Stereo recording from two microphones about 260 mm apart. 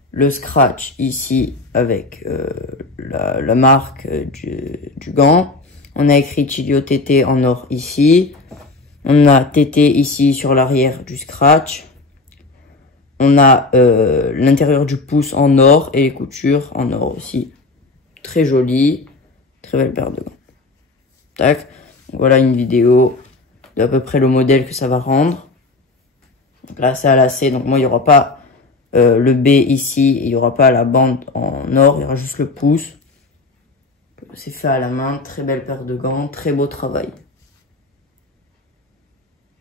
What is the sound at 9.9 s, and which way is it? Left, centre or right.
Speech, left.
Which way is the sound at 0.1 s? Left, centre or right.
Left.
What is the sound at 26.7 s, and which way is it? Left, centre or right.
Speech, left.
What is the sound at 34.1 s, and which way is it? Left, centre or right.
Speech, left.